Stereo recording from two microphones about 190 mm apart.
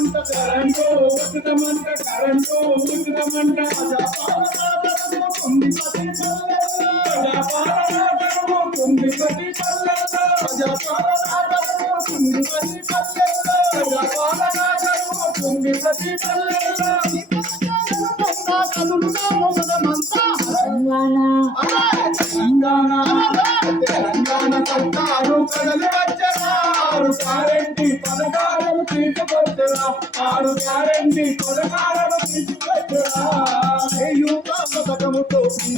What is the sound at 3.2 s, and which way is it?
Music, 50° right (ahead or behind).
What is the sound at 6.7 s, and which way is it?
Music, 40° right (ahead or behind).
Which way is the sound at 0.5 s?
55° right (ahead or behind).